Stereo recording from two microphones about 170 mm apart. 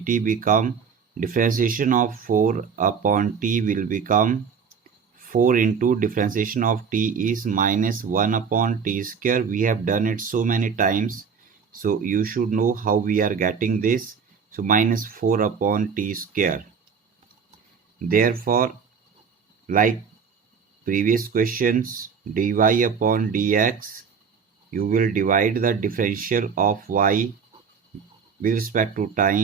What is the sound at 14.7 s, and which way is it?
Speech, 55° right (ahead or behind).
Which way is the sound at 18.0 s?
55° right (ahead or behind).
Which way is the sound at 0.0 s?
55° right (ahead or behind).